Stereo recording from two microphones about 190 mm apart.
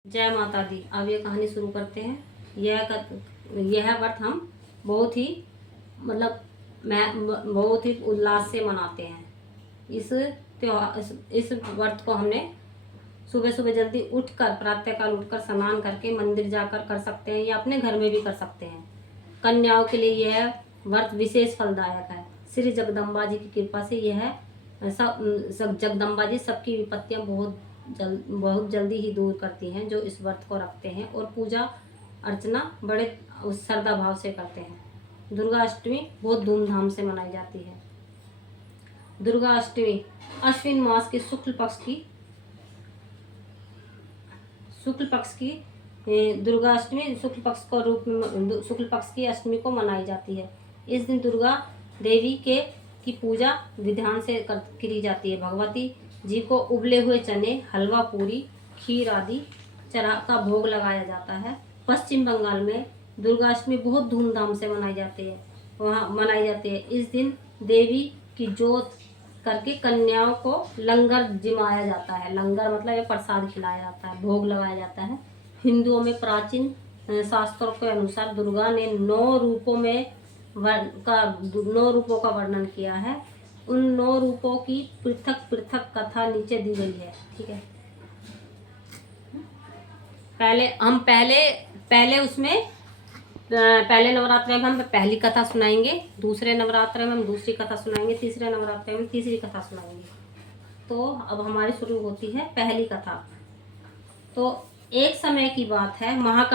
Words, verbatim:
जय माता दी। अब ये कहानी शुरू करते हैं। यह यह व्रत हम बहुत ही मतलब मैं बहुत ही उल्लास से मनाते हैं। इस त्योहार इस, इस व्रत को हमने सुबह सुबह जल्दी उठकर प्रातःकाल उठकर स्नान करके मंदिर जाकर कर सकते हैं या अपने घर में भी कर सकते हैं। कन्याओं के लिए यह व्रत विशेष फलदायक है। श्री जगदम्बा जी की कृपा से यह सब जगदम्बा जी सबकी विपत्तियां बहुत जल्द बहुत जल्दी ही दूर करती हैं जो इस व्रत को रखते हैं और पूजा अर्चना बड़े श्रद्धा भाव से करते हैं। दुर्गा अष्टमी बहुत धूमधाम से मनाई जाती है। दुर्गा अष्टमी अश्विन मास के शुक्ल पक्ष की शुक्ल पक्ष की दुर्गा अष्टमी शुक्ल पक्ष को रूप में शुक्ल पक्ष की अष्टमी को मनाई जाती है। इस दिन दुर्गा देवी के की पूजा विधान से कर की जाती है। भगवती जी को उबले हुए चने, हलवा पूरी, खीर आदि चढ़ा का भोग लगाया जाता है। पश्चिम बंगाल में दुर्गाष्टमी बहुत धूमधाम से मनाई जाती है वहाँ मनाई जाती है। इस दिन देवी की जोत करके कन्याओं को लंगर जिमाया जाता है। लंगर मतलब ये प्रसाद खिलाया जाता है, भोग लगाया जाता है। हिंदुओं में प्राचीन शास्त्रों के अनुसार दुर्गा ने नौ रूपों में का नौ रूपों का वर्णन किया है। उन नौ रूपों की पृथक पृथक कथा नीचे दी गई है। ठीक है, पहले हम पहले पहले उसमें पहले नवरात्र में हम पहली कथा सुनाएंगे, दूसरे नवरात्र में हम दूसरी कथा सुनाएंगे, तीसरे नवरात्र में तीसरी कथा सुनाएंगे। तो अब हमारी शुरू होती है पहली कथा। तो एक समय की बात है, महाकाल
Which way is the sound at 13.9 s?
60° left (ahead or behind).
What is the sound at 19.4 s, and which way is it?
Speech, 60° left (ahead or behind).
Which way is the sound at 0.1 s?
70° left (ahead or behind).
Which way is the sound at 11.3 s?
70° left (ahead or behind).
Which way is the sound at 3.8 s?
55° left (ahead or behind).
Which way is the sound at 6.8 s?
55° left (ahead or behind).